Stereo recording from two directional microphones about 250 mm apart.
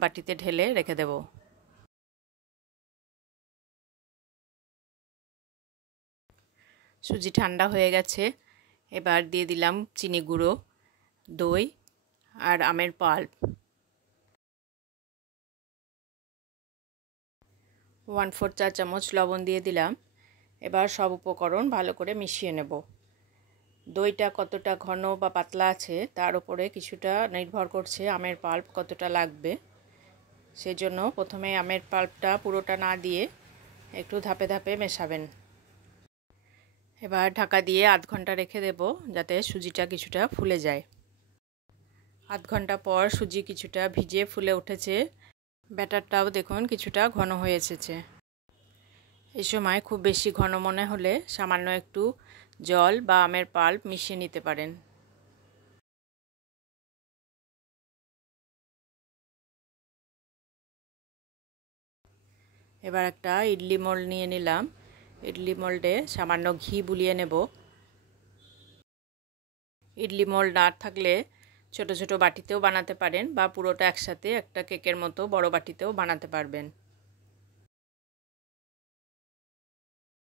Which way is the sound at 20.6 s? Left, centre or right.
Right.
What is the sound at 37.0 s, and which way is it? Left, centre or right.
Speech, right.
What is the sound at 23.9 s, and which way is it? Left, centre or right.
Speech, right.